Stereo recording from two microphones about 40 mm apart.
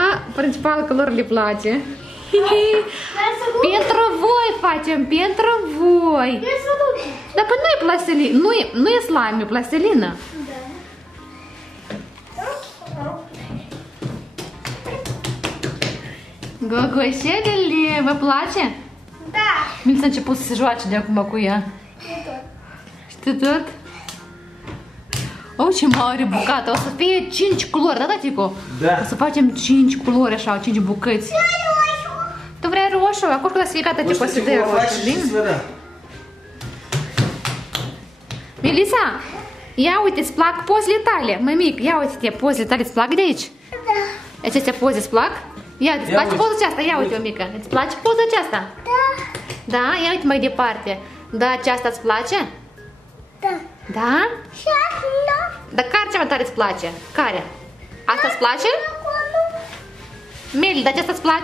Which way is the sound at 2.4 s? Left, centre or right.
Centre.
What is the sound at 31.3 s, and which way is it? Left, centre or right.
A child's voice, centre.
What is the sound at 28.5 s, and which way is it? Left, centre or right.
Speech, centre.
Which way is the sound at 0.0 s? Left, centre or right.
Centre.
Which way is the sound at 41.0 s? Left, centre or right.
Centre.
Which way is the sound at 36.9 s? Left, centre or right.
Centre.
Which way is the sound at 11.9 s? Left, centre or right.
Centre.